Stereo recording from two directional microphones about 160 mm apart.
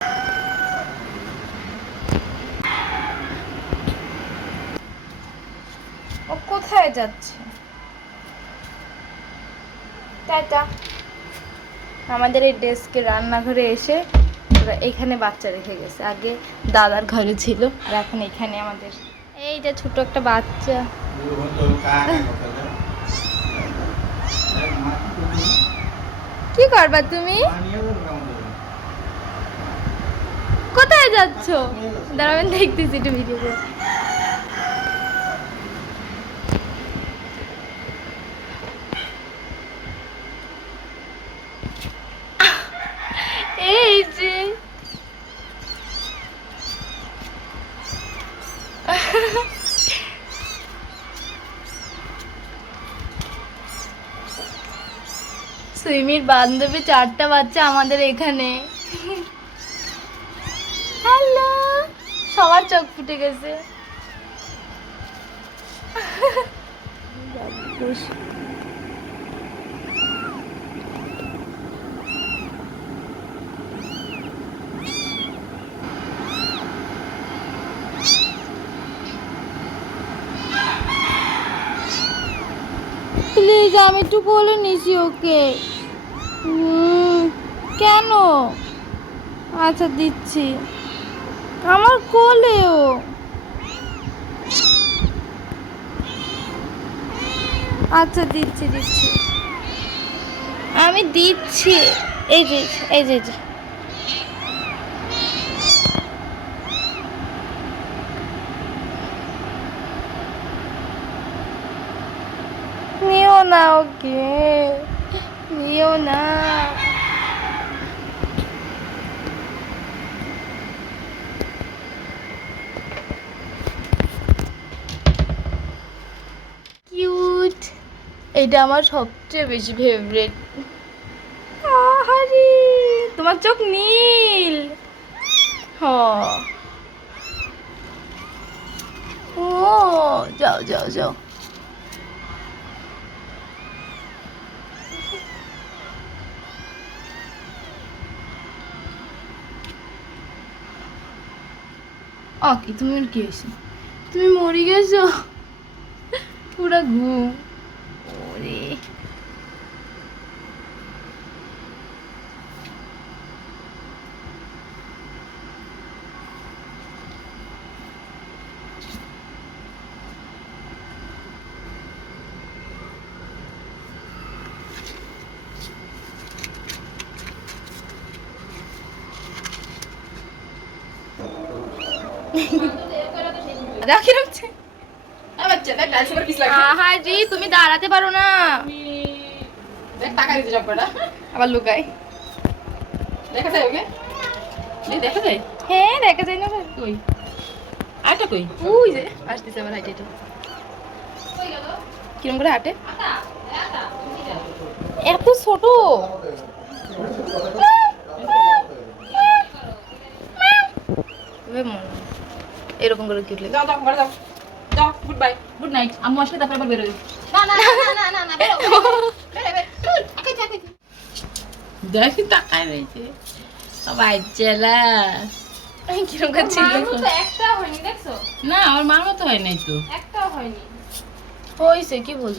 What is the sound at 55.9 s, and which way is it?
A woman's voice, 10° right (ahead or behind).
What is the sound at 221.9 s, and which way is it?
A woman's voice, 35° right (ahead or behind).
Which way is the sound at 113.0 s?
15° right (ahead or behind).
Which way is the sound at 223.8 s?
40° right (ahead or behind).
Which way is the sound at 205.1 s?
Centre (ahead or behind).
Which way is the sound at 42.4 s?
5° right (ahead or behind).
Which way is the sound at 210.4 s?
Centre (ahead or behind).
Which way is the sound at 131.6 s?
10° right (ahead or behind).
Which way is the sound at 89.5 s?
10° left (ahead or behind).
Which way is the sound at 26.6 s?
15° left (ahead or behind).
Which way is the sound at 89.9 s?
10° right (ahead or behind).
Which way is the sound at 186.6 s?
5° right (ahead or behind).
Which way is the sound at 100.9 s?
60° right (ahead or behind).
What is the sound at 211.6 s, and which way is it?
Speech, centre (ahead or behind).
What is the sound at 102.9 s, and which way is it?
A woman's voice, 55° right (ahead or behind).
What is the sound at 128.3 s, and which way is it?
A woman's voice, 20° right (ahead or behind).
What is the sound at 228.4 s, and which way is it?
A woman's voice, 35° right (ahead or behind).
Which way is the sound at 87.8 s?
35° left (ahead or behind).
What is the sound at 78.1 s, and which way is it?
Cat, 70° right (ahead or behind).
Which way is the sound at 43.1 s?
5° right (ahead or behind).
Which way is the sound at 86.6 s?
35° left (ahead or behind).